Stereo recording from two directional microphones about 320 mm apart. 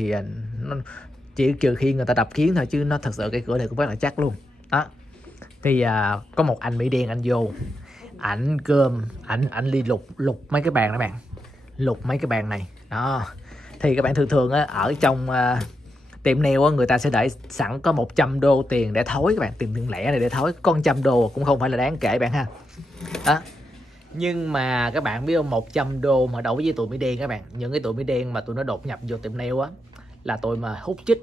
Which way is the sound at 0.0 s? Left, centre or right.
Centre.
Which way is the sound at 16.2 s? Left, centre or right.
Centre.